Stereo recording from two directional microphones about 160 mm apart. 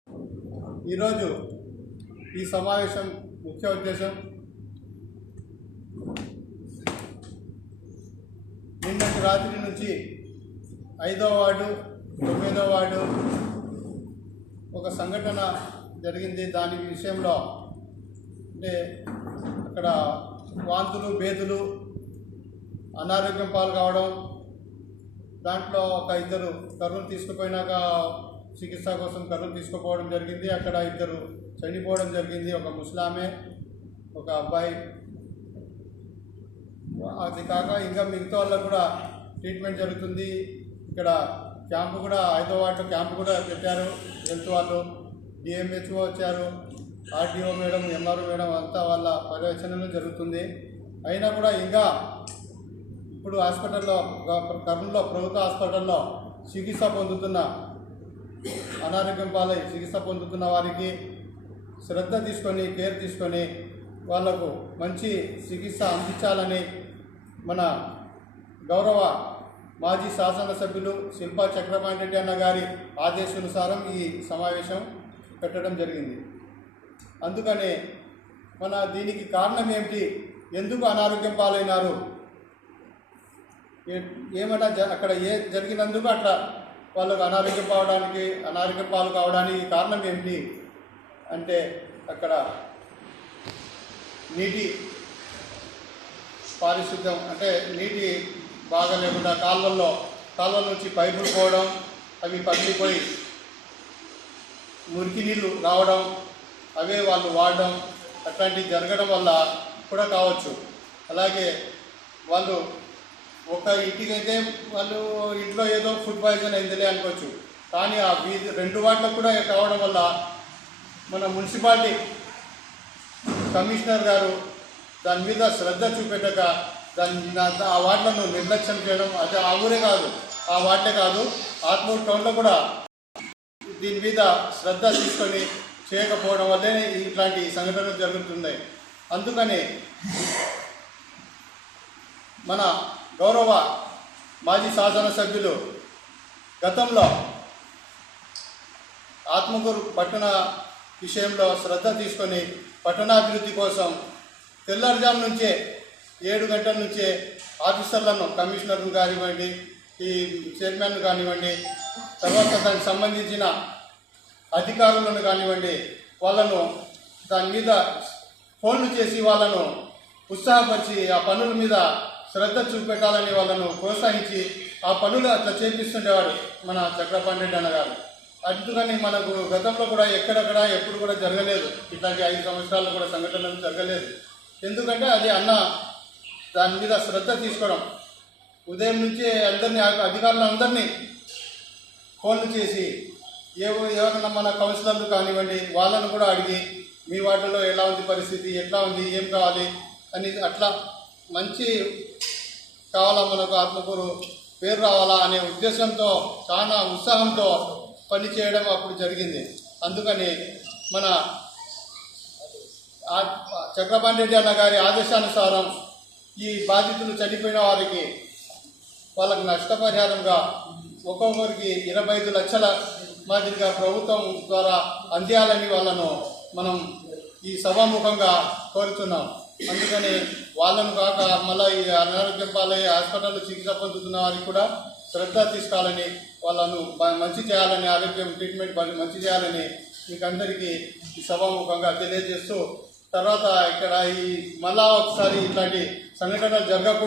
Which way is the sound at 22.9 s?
20° left (ahead or behind).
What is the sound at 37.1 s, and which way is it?
A man's voice, 20° left (ahead or behind).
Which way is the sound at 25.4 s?
20° left (ahead or behind).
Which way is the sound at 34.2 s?
20° left (ahead or behind).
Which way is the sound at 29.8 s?
15° left (ahead or behind).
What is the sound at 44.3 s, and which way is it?
Speech, 30° left (ahead or behind).